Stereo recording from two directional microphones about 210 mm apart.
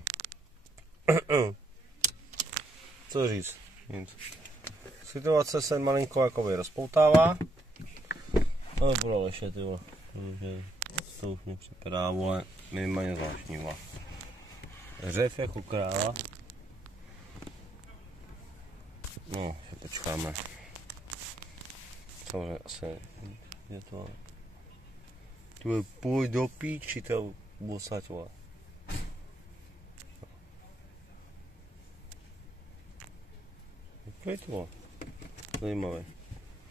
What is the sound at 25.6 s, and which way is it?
Speech, centre (ahead or behind).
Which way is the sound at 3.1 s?
20° right (ahead or behind).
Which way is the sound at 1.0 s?
15° right (ahead or behind).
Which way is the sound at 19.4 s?
25° right (ahead or behind).